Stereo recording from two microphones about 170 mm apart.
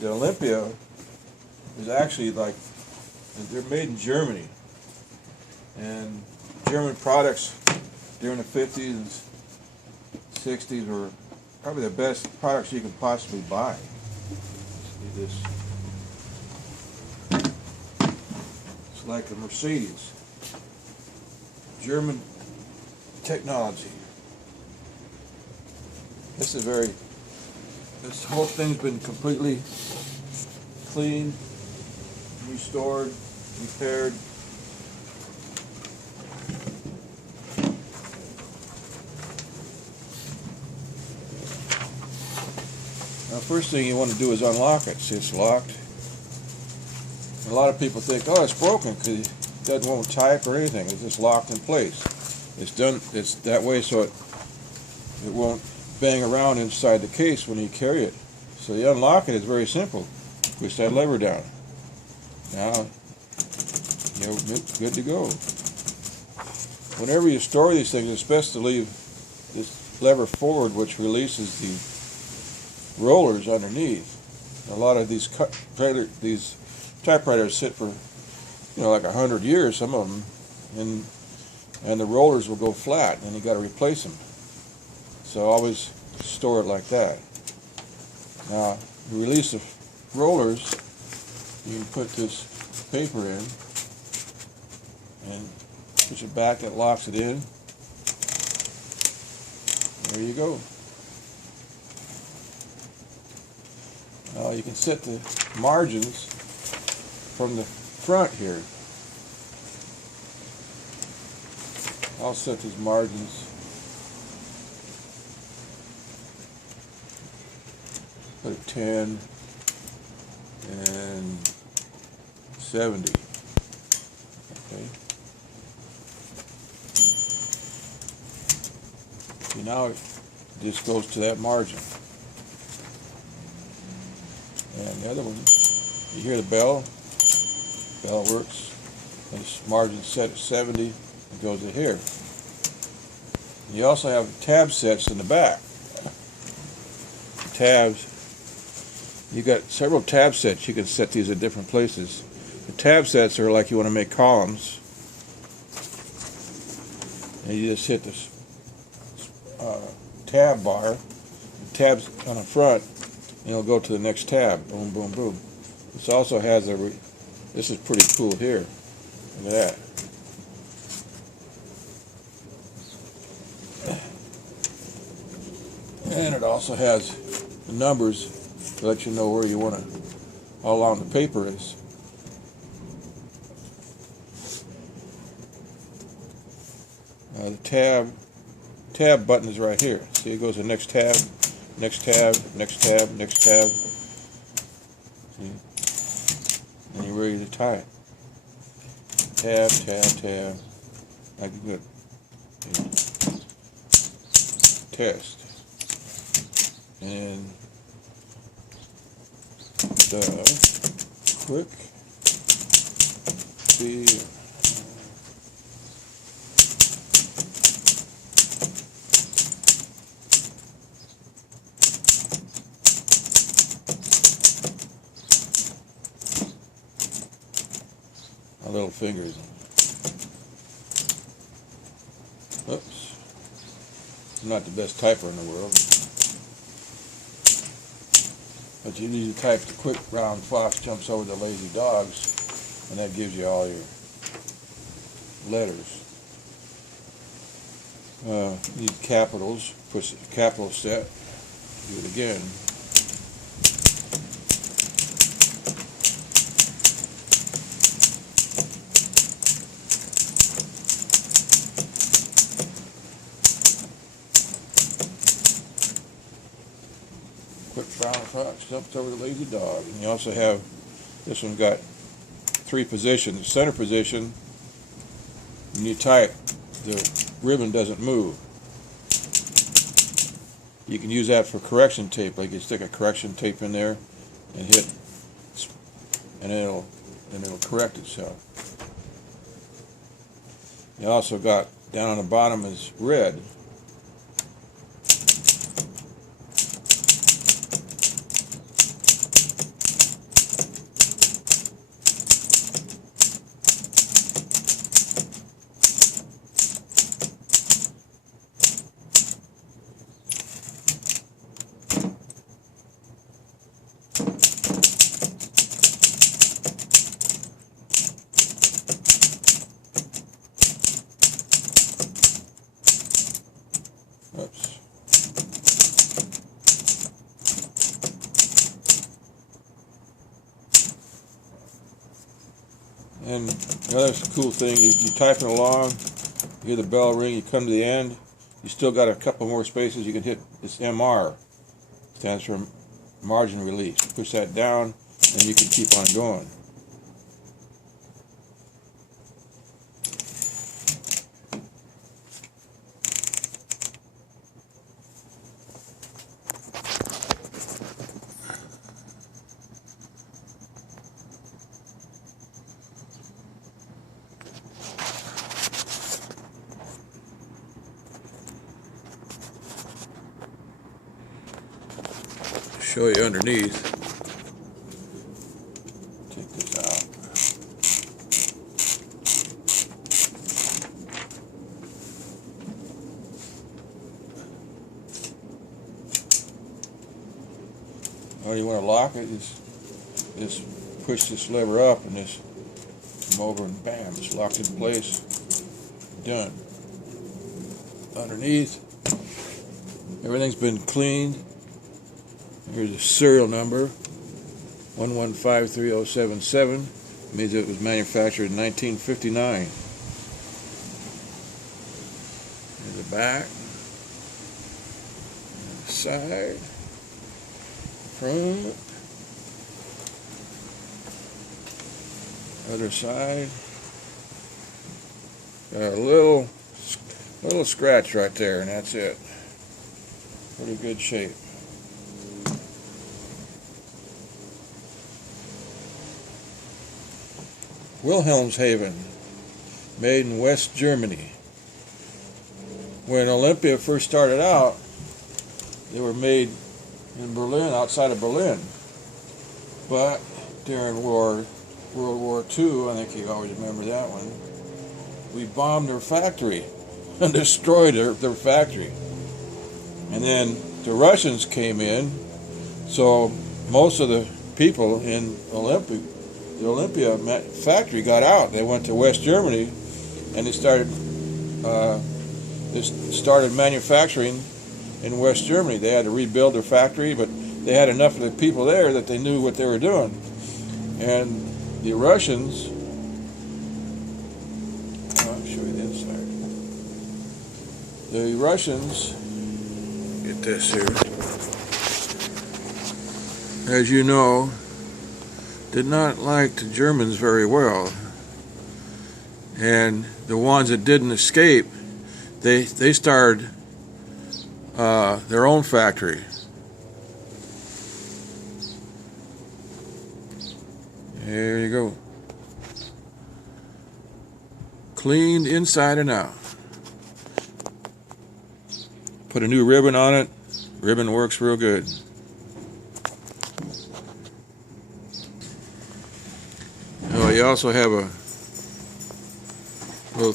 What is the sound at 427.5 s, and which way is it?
Speech, 55° left (ahead or behind).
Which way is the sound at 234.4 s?
40° left (ahead or behind).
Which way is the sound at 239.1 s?
40° left (ahead or behind).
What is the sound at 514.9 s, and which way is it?
Speech, 25° left (ahead or behind).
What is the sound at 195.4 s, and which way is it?
Speech, 45° left (ahead or behind).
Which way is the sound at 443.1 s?
60° left (ahead or behind).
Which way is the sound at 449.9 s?
45° left (ahead or behind).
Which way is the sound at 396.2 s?
45° left (ahead or behind).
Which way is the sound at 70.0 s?
40° left (ahead or behind).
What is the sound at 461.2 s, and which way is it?
Speech, 40° left (ahead or behind).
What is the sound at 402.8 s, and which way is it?
Speech, 45° left (ahead or behind).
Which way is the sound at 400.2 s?
30° left (ahead or behind).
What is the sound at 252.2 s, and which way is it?
Speech, 45° left (ahead or behind).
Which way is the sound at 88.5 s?
35° left (ahead or behind).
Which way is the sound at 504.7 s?
25° left (ahead or behind).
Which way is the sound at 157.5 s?
50° left (ahead or behind).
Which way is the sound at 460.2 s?
40° left (ahead or behind).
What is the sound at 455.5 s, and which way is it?
A man's voice, 35° left (ahead or behind).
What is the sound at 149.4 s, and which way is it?
Speech, 45° left (ahead or behind).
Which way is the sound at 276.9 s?
45° left (ahead or behind).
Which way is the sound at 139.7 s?
40° left (ahead or behind).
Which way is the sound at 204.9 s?
45° left (ahead or behind).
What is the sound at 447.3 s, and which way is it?
A man's voice, 35° left (ahead or behind).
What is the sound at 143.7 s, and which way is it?
Speech, 35° left (ahead or behind).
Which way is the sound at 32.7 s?
Centre (ahead or behind).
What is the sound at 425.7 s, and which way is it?
Speech, 55° left (ahead or behind).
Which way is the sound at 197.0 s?
40° left (ahead or behind).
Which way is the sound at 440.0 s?
60° left (ahead or behind).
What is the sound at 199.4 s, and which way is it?
Speech, 40° left (ahead or behind).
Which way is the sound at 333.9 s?
40° left (ahead or behind).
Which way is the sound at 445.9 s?
40° left (ahead or behind).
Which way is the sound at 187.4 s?
50° left (ahead or behind).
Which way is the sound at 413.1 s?
65° left (ahead or behind).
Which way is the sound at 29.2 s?
20° left (ahead or behind).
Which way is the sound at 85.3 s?
40° left (ahead or behind).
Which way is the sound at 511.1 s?
20° left (ahead or behind).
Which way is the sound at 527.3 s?
20° left (ahead or behind).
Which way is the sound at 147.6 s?
55° left (ahead or behind).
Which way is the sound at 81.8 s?
40° left (ahead or behind).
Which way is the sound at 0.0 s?
15° left (ahead or behind).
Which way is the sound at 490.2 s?
90° left.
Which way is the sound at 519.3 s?
45° left (ahead or behind).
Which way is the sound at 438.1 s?
60° left (ahead or behind).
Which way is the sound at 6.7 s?
15° left (ahead or behind).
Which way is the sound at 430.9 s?
55° left (ahead or behind).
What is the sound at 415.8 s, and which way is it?
Speech, 60° left (ahead or behind).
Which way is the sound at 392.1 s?
50° left (ahead or behind).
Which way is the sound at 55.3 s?
30° left (ahead or behind).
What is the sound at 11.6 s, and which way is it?
Speech, centre (ahead or behind).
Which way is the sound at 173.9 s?
35° left (ahead or behind).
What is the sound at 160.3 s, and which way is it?
Speech, 40° left (ahead or behind).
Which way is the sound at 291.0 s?
45° left (ahead or behind).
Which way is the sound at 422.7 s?
50° left (ahead or behind).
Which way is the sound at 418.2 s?
55° left (ahead or behind).